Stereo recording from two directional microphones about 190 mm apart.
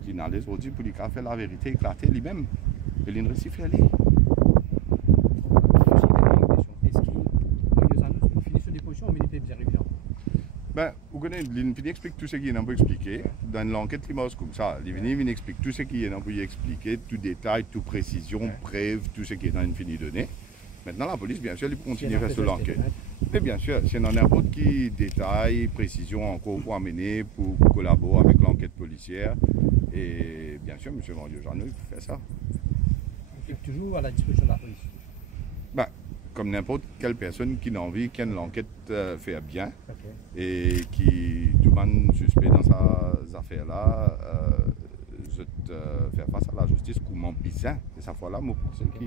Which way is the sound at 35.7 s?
Centre (ahead or behind).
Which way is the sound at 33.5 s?
45° left (ahead or behind).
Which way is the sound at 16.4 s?
5° left (ahead or behind).